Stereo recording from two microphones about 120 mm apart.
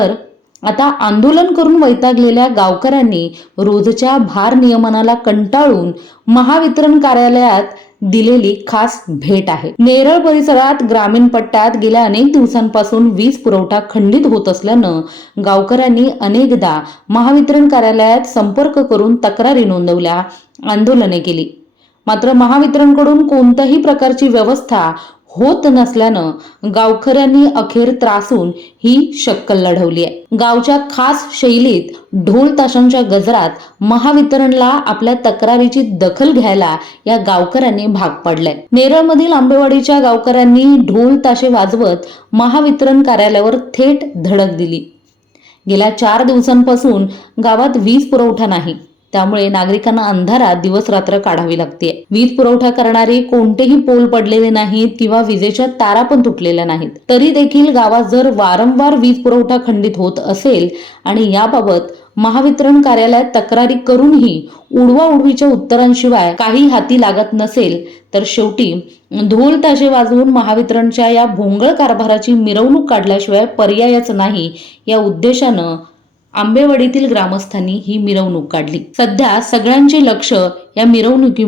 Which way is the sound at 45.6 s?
40° left (ahead or behind).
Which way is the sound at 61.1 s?
40° left (ahead or behind).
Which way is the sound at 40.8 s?
35° left (ahead or behind).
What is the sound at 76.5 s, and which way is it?
A woman's voice, 60° left (ahead or behind).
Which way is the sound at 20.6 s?
30° left (ahead or behind).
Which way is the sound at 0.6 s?
40° left (ahead or behind).